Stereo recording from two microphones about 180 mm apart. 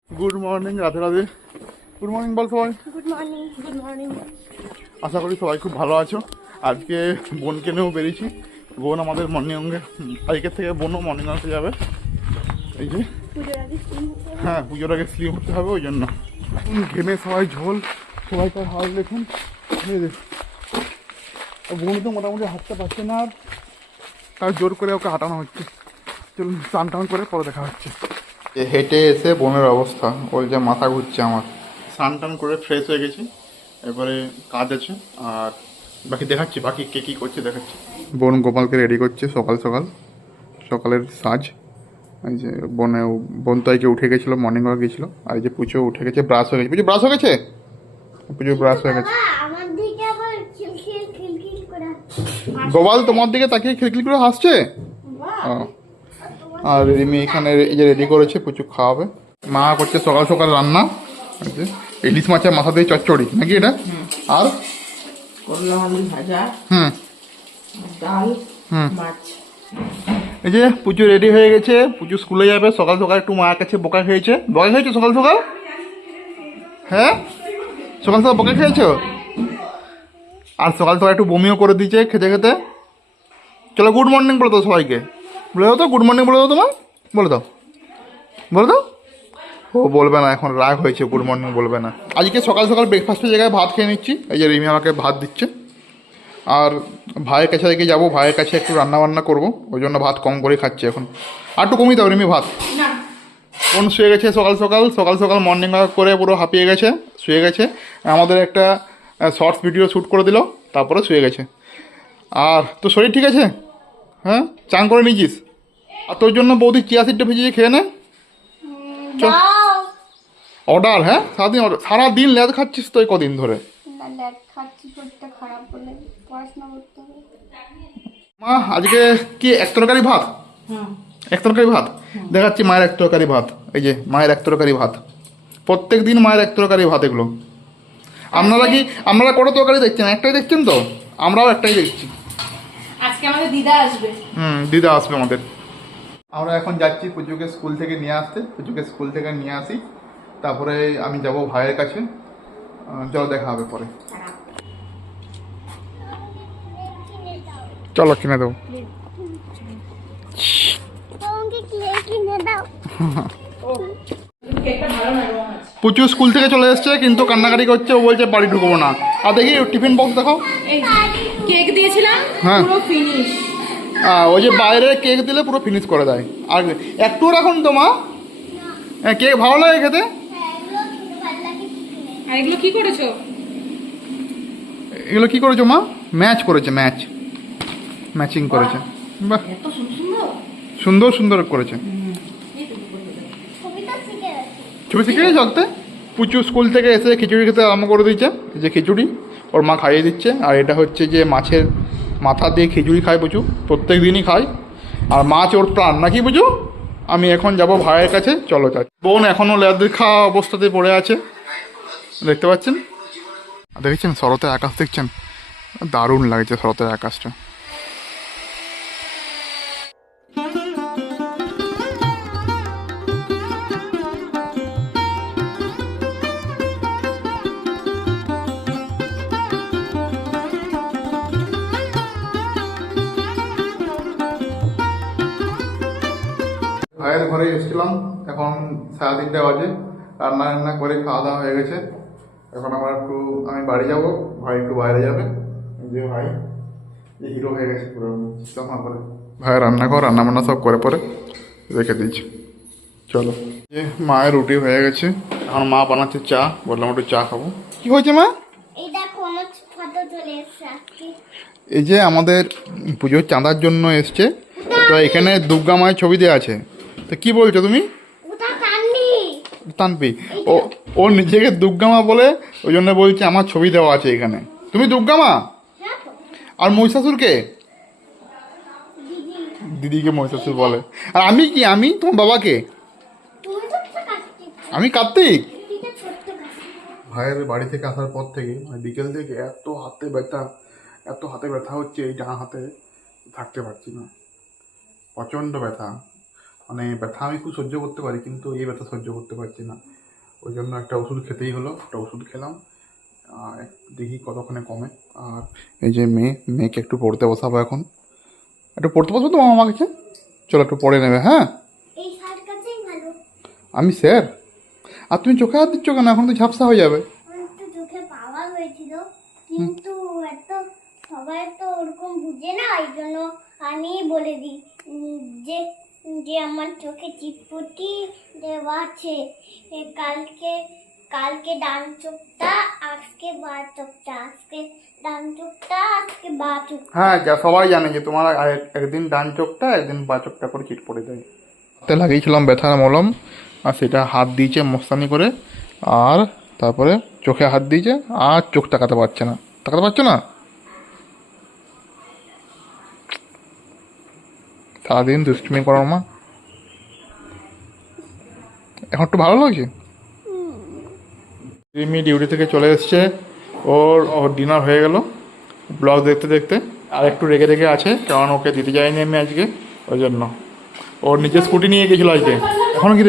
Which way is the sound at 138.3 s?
5° left (ahead or behind).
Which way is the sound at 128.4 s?
Centre (ahead or behind).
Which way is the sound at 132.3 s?
5° left (ahead or behind).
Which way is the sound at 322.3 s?
5° right (ahead or behind).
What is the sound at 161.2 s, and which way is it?
Child singing, 20° right (ahead or behind).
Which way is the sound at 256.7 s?
5° left (ahead or behind).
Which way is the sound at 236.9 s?
15° right (ahead or behind).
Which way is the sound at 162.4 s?
10° right (ahead or behind).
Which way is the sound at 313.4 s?
Centre (ahead or behind).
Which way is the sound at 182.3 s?
50° right (ahead or behind).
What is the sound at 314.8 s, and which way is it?
Speech, centre (ahead or behind).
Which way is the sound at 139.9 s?
5° left (ahead or behind).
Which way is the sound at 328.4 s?
10° right (ahead or behind).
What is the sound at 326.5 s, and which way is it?
A woman's voice, centre (ahead or behind).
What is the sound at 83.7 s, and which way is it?
Speech, centre (ahead or behind).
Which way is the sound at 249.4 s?
10° right (ahead or behind).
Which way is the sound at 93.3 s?
Centre (ahead or behind).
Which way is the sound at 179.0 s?
5° right (ahead or behind).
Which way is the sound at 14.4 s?
Centre (ahead or behind).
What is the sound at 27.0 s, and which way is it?
Speech, 5° left (ahead or behind).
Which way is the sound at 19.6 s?
20° left (ahead or behind).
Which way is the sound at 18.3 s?
25° left (ahead or behind).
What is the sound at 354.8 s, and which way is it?
A man's voice, centre (ahead or behind).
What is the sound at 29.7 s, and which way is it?
Speech, 10° left (ahead or behind).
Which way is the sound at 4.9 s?
Centre (ahead or behind).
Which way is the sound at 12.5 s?
10° right (ahead or behind).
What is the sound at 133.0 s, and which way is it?
A man's voice, 20° left (ahead or behind).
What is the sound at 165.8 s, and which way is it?
A man's voice, centre (ahead or behind).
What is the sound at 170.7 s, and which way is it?
A woman's voice, 85° right.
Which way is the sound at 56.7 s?
10° right (ahead or behind).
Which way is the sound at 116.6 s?
5° right (ahead or behind).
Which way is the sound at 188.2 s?
5° left (ahead or behind).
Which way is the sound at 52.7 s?
5° left (ahead or behind).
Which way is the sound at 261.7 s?
15° right (ahead or behind).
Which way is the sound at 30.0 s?
10° right (ahead or behind).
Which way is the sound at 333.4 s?
Centre (ahead or behind).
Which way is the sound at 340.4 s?
Centre (ahead or behind).